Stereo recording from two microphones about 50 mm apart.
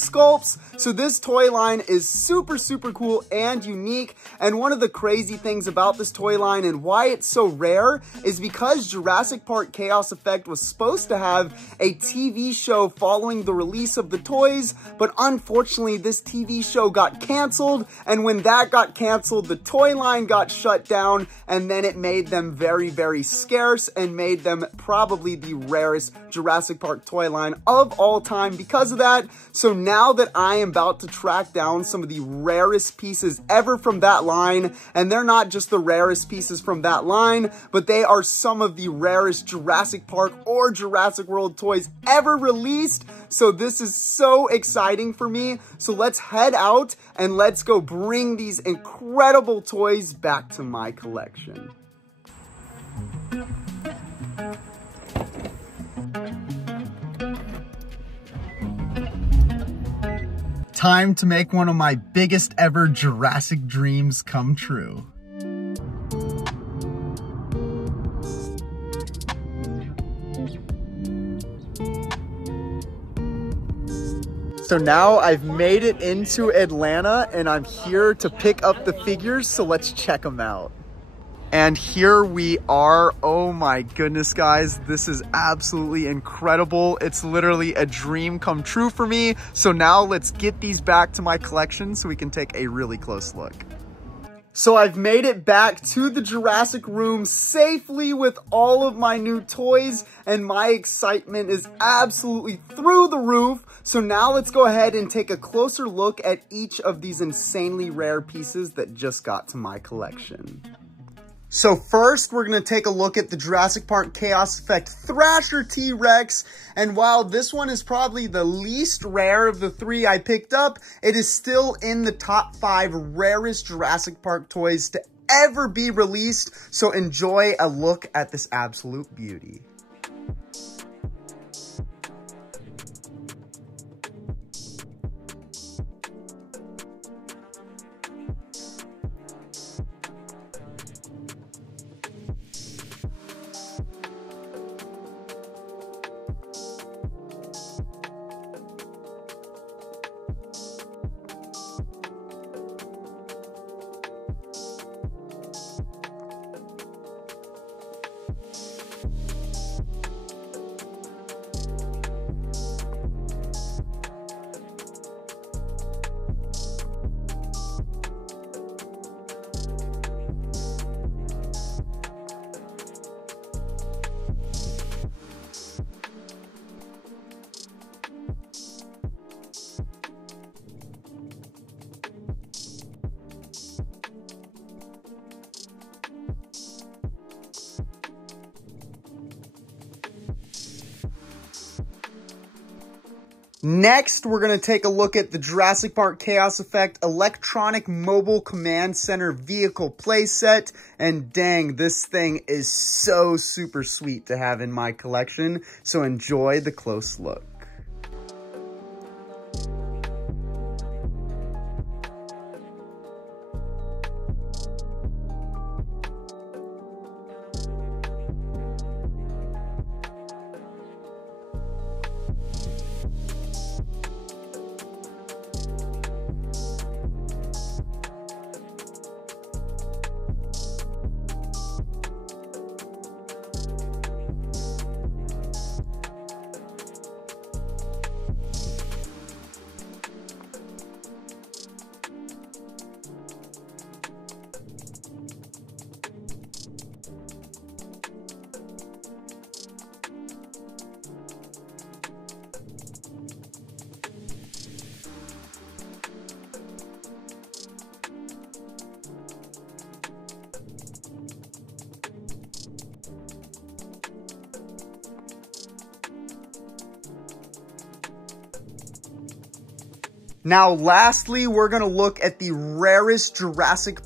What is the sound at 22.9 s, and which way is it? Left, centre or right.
Speech, left.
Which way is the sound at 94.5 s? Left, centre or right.
Left.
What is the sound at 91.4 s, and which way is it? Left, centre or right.
Speech, right.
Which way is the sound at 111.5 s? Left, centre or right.
Right.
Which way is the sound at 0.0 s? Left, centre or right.
Left.